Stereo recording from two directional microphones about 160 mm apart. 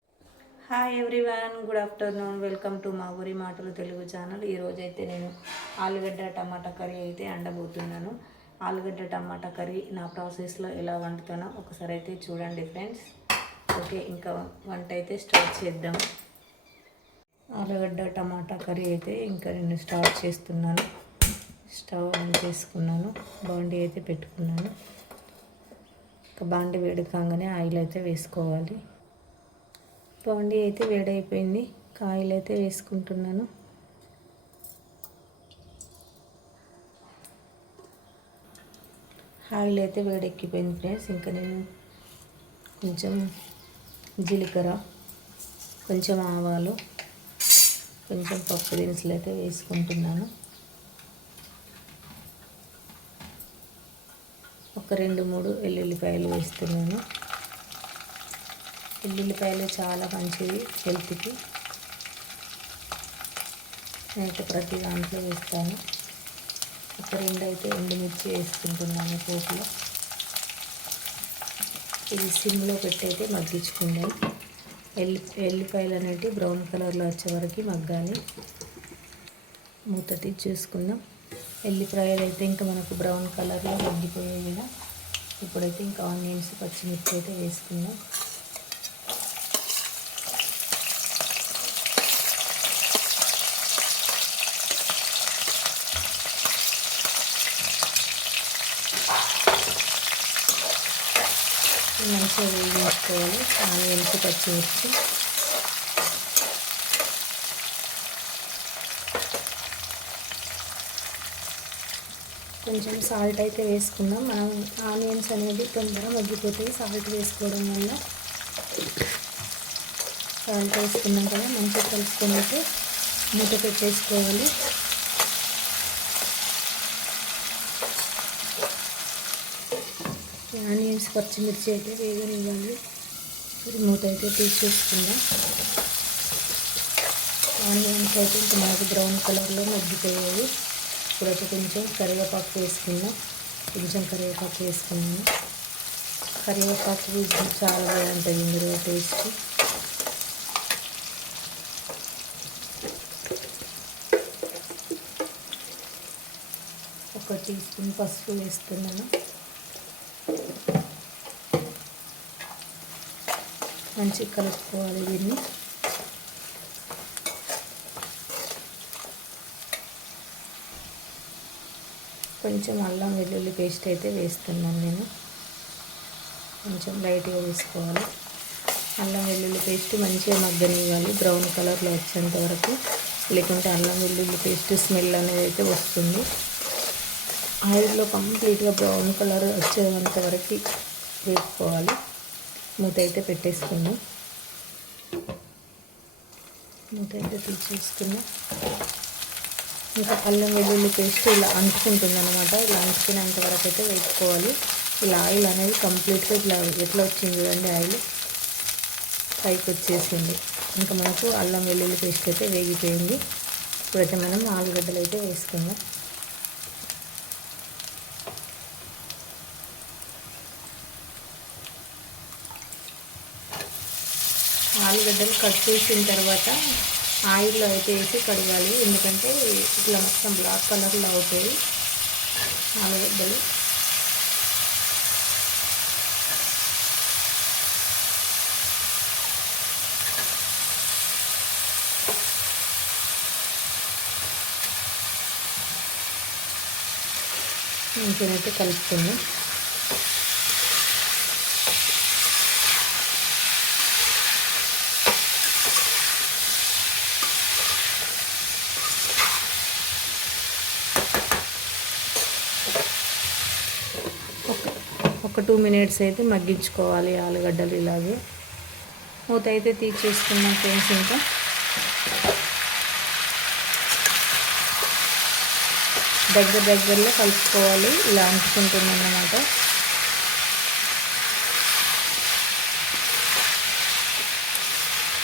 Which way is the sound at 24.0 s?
65° right (ahead or behind).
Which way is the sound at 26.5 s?
65° right (ahead or behind).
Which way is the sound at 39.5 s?
75° right (ahead or behind).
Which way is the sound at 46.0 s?
65° right (ahead or behind).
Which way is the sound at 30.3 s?
70° right (ahead or behind).